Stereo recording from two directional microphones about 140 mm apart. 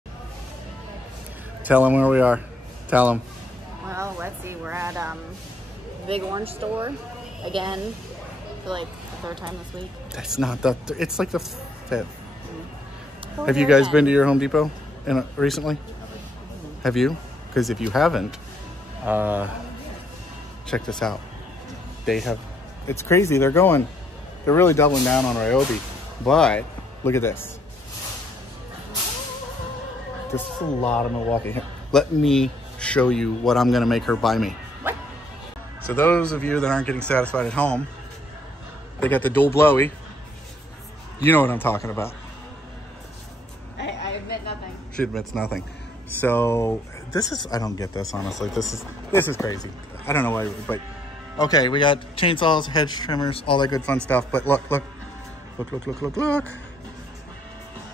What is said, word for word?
Tell them where we are. Tell them. Well, let's see. We're at um, the Big Orange store again for like the third time this week. That's not the. Th it's like the fifth. Mm. Have you guys again. been to your Home Depot in a, recently? Mm. Have you? Because if you haven't, uh, check this out. They have. It's crazy. They're going. They're really doubling down on Ryobi. But look at this. This is a lot of Milwaukee. Let me show you what I'm going to make her buy me. What? So those of you that aren't getting satisfied at home, they got the dual blowy. You know what I'm talking about. I, I admit nothing. She admits nothing. So this is, I don't get this, honestly. This is, this is crazy. I don't know why, but okay, we got chainsaws, hedge trimmers, all that good fun stuff. But look, look, look, look, look, look, look.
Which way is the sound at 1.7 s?
10° right (ahead or behind).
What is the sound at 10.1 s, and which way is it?
A man's voice, 5° right (ahead or behind).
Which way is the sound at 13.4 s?
5° right (ahead or behind).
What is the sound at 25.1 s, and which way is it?
A man's voice, 10° left (ahead or behind).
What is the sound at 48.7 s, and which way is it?
Speech, 20° left (ahead or behind).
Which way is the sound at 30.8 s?
10° left (ahead or behind).